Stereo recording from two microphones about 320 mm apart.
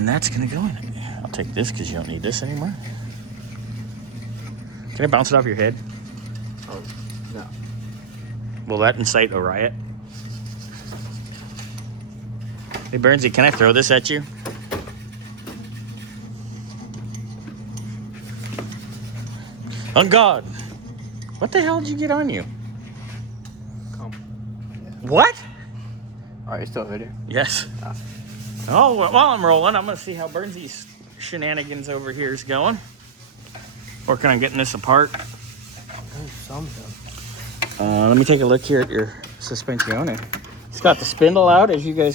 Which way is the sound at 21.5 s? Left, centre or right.
Centre.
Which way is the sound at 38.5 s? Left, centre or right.
Centre.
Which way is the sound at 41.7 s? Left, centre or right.
Right.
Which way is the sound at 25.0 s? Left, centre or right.
Centre.